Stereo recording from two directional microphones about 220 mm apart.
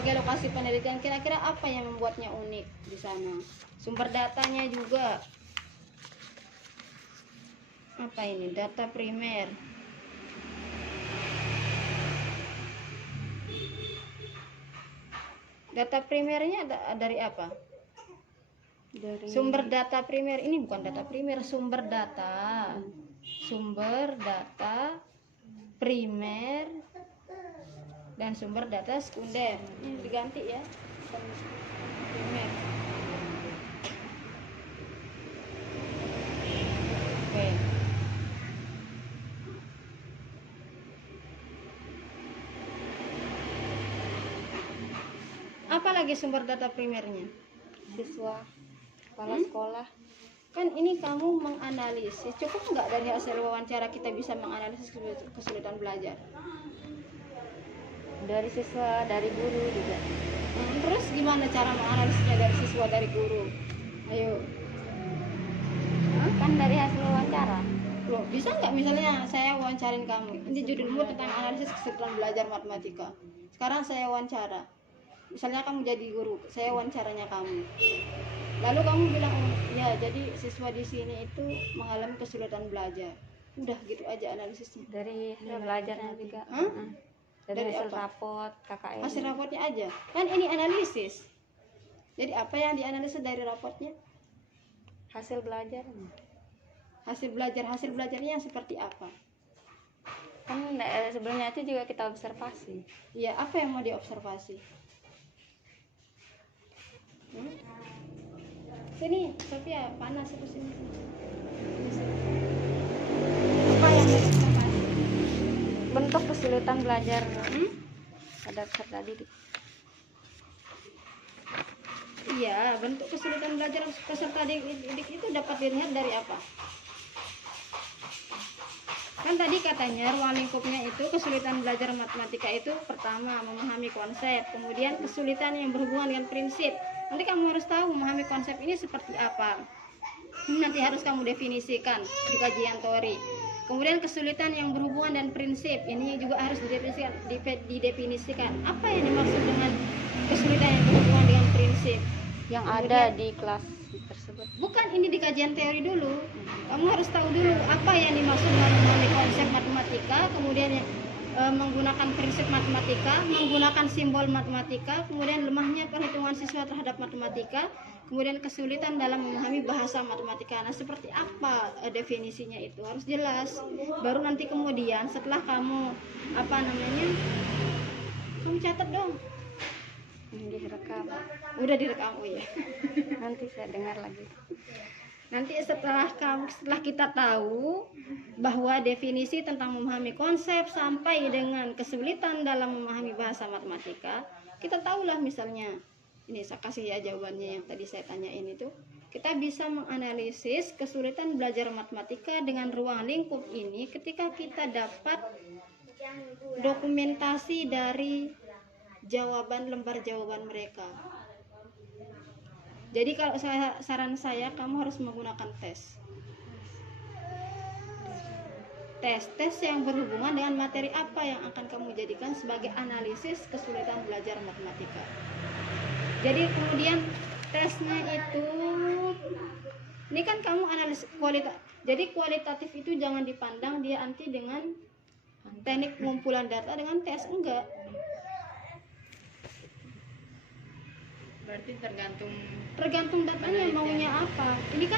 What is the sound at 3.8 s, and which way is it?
A woman's voice, 25° right (ahead or behind).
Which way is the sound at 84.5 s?
5° left (ahead or behind).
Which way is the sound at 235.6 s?
35° right (ahead or behind).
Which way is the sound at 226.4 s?
40° right (ahead or behind).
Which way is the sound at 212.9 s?
35° right (ahead or behind).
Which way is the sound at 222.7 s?
35° right (ahead or behind).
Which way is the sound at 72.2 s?
20° right (ahead or behind).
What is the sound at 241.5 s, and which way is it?
A woman's voice, 40° right (ahead or behind).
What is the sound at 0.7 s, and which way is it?
A woman's voice, 20° right (ahead or behind).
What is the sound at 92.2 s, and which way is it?
A woman's voice, 25° right (ahead or behind).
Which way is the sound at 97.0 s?
25° right (ahead or behind).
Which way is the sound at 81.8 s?
25° right (ahead or behind).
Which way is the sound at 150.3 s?
35° right (ahead or behind).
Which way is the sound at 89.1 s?
20° right (ahead or behind).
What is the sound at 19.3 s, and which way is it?
A woman's voice, 35° right (ahead or behind).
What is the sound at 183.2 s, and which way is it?
Speech, centre (ahead or behind).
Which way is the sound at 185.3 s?
35° right (ahead or behind).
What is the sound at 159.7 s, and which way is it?
A woman's voice, 35° right (ahead or behind).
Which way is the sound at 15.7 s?
35° right (ahead or behind).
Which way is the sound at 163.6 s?
30° right (ahead or behind).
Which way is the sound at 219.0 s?
35° right (ahead or behind).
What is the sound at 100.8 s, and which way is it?
A woman's voice, 5° left (ahead or behind).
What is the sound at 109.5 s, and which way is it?
Speech, 40° right (ahead or behind).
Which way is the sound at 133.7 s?
35° right (ahead or behind).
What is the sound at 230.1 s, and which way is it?
A woman's voice, 35° right (ahead or behind).